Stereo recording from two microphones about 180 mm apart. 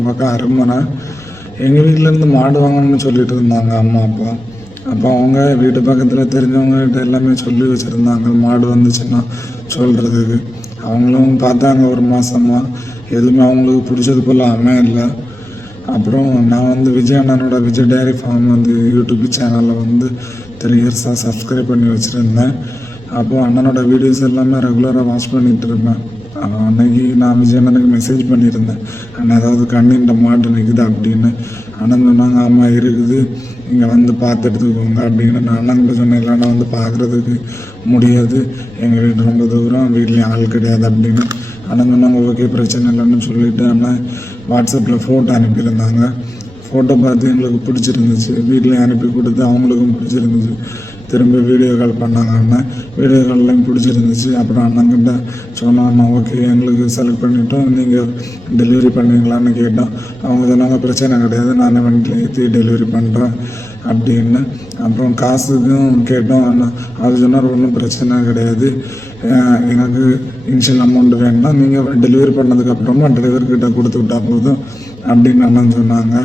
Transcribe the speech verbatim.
நமக்கு அரண்மனை. எங்கள் வீட்டிலேருந்து மாடு வாங்கணும்னு சொல்லிட்டு இருந்தாங்க அம்மா அப்பா. அப்போ அவங்க வீட்டு பக்கத்தில் தெரிஞ்சவங்ககிட்ட எல்லாமே சொல்லி வச்சுருந்தாங்க மாடு வந்துச்சுன்னா சொல்கிறதுக்கு. அவங்களும் பார்த்தாங்க ஒரு மாதமாக, எதுவுமே அவங்களுக்கு பிடிச்சது போல் அமையல. அப்புறம் நான் வந்து விஜய் அண்ணனோட விஜய் டைரி ஃபார்ம் வந்து யூடியூப் சேனலில் வந்து த்ரீ இயர்ஸாக சப்ஸ்கிரைப் பண்ணி வச்சுருந்தேன். அப்போது அண்ணனோட வீடியோஸ் எல்லாமே ரெகுலராக வாட்ச் பண்ணிகிட்டு இருப்பேன். அன்றைக்கி நான் விஜய் அண்ணனுக்கு மெசேஜ் பண்ணியிருந்தேன், அண்ணன் ஏதாவது கண்ணின்ற மாடு நிற்குது அப்படின்னு. அண்ணன் சொன்னாங்க ஆமாம் இருக்குது, இங்கே வந்து பார்த்து எடுத்துக்கோங்க அப்படின்னு. நான் அண்ணன்கிட்ட சொன்னேன், இல்லைன்னா வந்து பார்க்குறதுக்கு முடியாது, எங்கள் வீட்டு ரொம்ப தூரம், வீட்லேயும் ஆள் கிடையாது அப்படின்னு. அண்ணன் சொன்னாங்க ஓகே பிரச்சனை இல்லைன்னு சொல்லிவிட்டு அண்ணன் வாட்ஸ்அப்பில் ஃபோட்டோ அனுப்பியிருந்தாங்க. ஃபோட்டோ பார்த்து எங்களுக்கு பிடிச்சிருந்துச்சு, வீட்லேயும் அனுப்பி கொடுத்து அவங்களுக்கும் பிடிச்சிருந்துச்சு. திரும்ப வீடியோ கால் பண்ணாங்க அண்ணன், வீடியோ கால்லாம் பிடிச்சிருந்துச்சு. அப்புறம் அண்ணன்கிட்ட சொன்னோம், அண்ணா ஓகே எங்களுக்கு செலக்ட் பண்ணிவிட்டோம், நீங்கள் டெலிவரி பண்ணுவீங்களான்னு கேட்டோம். அவங்க சொன்னாங்க பிரச்சனை கிடையாது, நானே வண்டியில் ஏற்றி டெலிவரி பண்ணுறேன் அப்படின்னு. அப்புறம் காசுக்கும் கேட்டோம் அண்ணா, அது சொன்னார் ஒன்றும் பிரச்சனை கிடையாது, எனக்கு இன்ஷியல் அமௌண்ட் வேணும்னா நீங்கள் டெலிவரி பண்ணதுக்கப்புறமா டிரைவர்கிட்ட கொடுத்து விட்டா போதும் அப்படின்னு அண்ணன் சொன்னாங்க.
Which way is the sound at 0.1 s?
15° left (ahead or behind).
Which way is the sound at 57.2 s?
15° left (ahead or behind).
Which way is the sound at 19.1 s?
15° left (ahead or behind).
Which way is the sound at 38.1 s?
15° left (ahead or behind).